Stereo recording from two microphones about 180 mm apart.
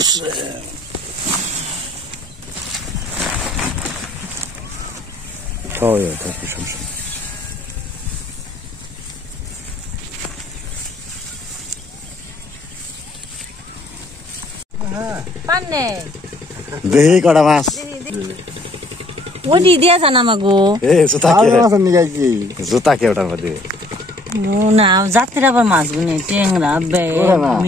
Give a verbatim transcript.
Teuer, das ist schon schön. Panne. Dehi kada mas. Wadi dia sana mago. Eh, zuta ke? Mas ni gaji. Zuta ke utar bade. No na, zatira par mas gune tengra be.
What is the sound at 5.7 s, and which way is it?
Speech, 10° right (ahead or behind).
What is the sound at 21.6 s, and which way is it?
Speech, 20° right (ahead or behind).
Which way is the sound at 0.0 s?
25° right (ahead or behind).